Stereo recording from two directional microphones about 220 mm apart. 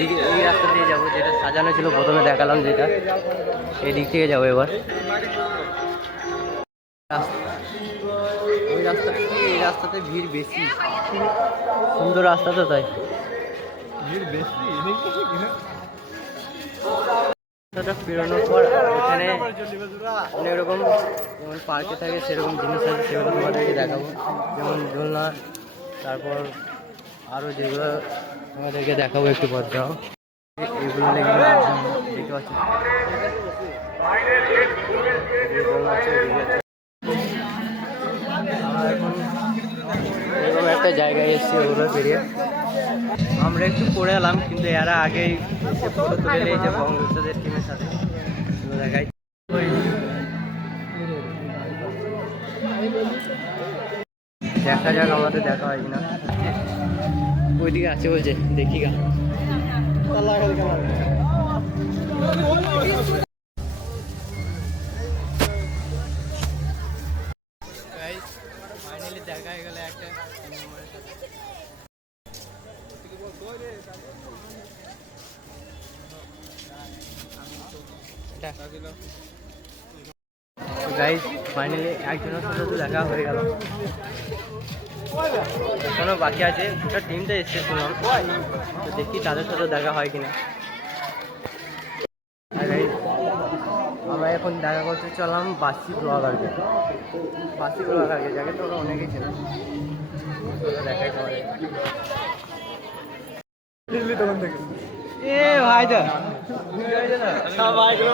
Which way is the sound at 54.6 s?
10° left (ahead or behind).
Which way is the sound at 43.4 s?
5° left (ahead or behind).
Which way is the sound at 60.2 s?
40° left (ahead or behind).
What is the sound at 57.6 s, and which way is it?
Speech, 45° left (ahead or behind).